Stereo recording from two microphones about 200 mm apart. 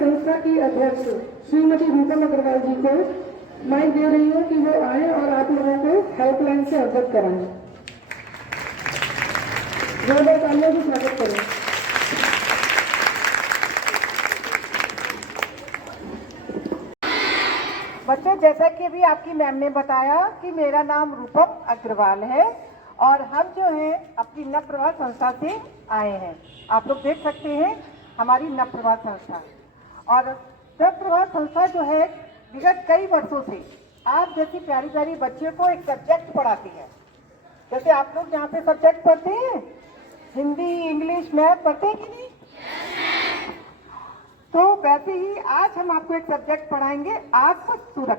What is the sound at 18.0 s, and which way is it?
A woman's voice, 35° left (ahead or behind).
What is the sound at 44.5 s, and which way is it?
A woman's voice, 35° left (ahead or behind).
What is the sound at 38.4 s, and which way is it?
A woman's voice, 35° left (ahead or behind).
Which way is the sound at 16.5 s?
45° right (ahead or behind).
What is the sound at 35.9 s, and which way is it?
Speech, 25° left (ahead or behind).